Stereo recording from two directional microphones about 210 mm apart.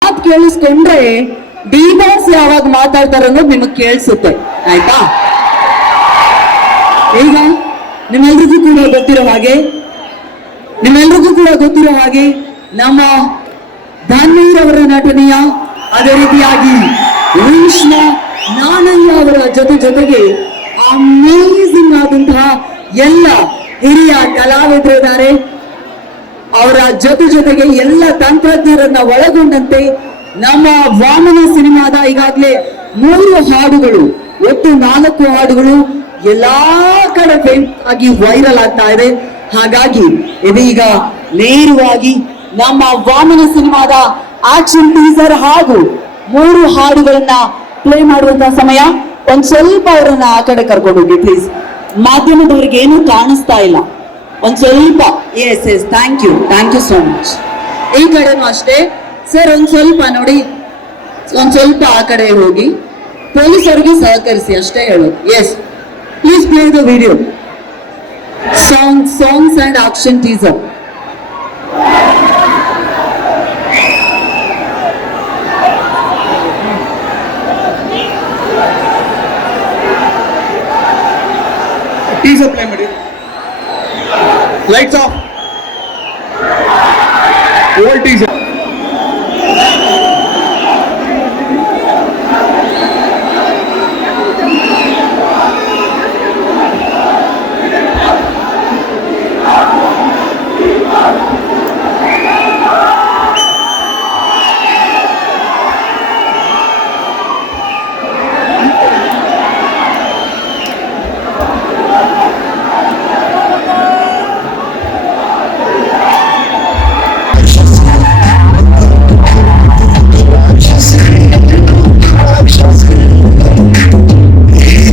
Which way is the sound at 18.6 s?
55° right (ahead or behind).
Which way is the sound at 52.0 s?
25° right (ahead or behind).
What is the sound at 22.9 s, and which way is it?
A man's voice, 55° right (ahead or behind).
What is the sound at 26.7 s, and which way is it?
A man's voice, 55° right (ahead or behind).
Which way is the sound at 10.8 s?
55° right (ahead or behind).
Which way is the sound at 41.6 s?
35° right (ahead or behind).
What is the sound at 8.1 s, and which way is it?
A man's voice, 55° right (ahead or behind).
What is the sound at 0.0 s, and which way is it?
A man's voice, 50° right (ahead or behind).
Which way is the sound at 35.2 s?
50° right (ahead or behind).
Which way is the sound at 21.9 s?
55° right (ahead or behind).